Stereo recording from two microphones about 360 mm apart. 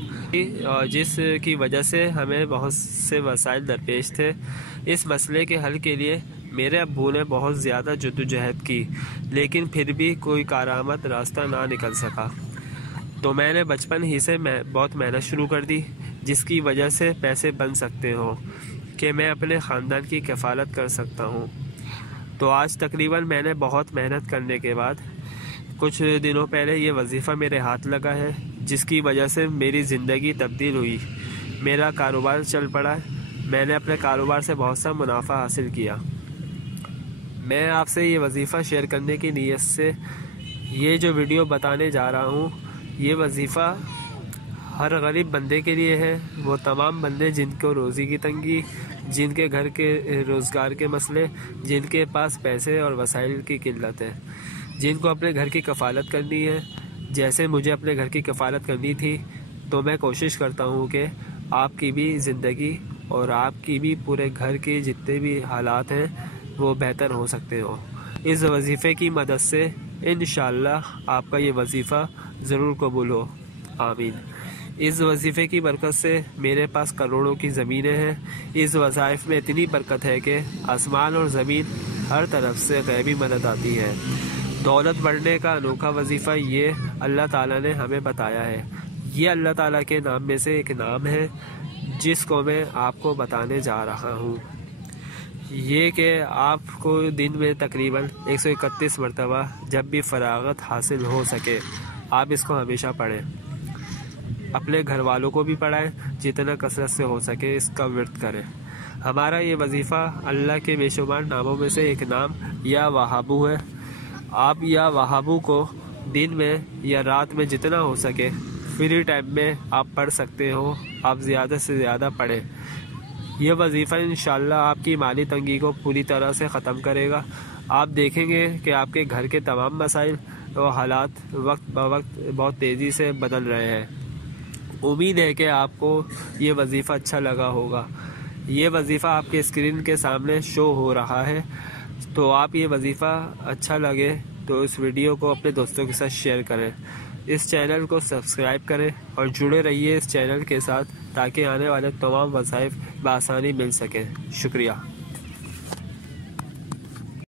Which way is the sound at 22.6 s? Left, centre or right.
Centre.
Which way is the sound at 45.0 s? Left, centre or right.
Centre.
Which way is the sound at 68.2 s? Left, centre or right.
Centre.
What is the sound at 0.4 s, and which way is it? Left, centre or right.
Speech, centre.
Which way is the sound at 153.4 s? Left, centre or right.
Centre.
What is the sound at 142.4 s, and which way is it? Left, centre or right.
Speech, centre.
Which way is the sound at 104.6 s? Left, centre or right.
Centre.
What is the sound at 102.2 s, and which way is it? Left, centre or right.
Speech, centre.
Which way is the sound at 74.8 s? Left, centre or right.
Centre.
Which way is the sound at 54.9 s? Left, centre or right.
Centre.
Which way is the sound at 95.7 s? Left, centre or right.
Centre.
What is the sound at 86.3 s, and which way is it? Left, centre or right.
Speech, centre.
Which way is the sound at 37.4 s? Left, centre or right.
Centre.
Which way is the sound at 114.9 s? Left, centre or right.
Right.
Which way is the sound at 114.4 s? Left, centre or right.
Centre.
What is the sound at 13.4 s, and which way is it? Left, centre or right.
Speech, centre.